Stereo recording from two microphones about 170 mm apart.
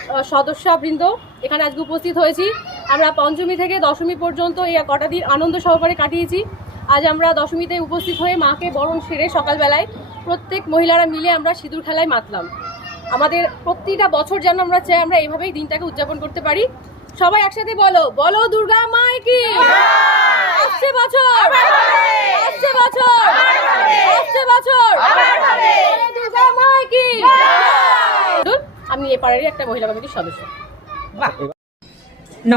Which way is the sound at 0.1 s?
25° left (ahead or behind).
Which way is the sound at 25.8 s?
35° left (ahead or behind).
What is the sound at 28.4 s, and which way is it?
A woman's voice, 25° left (ahead or behind).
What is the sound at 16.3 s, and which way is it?
A woman's voice, 25° left (ahead or behind).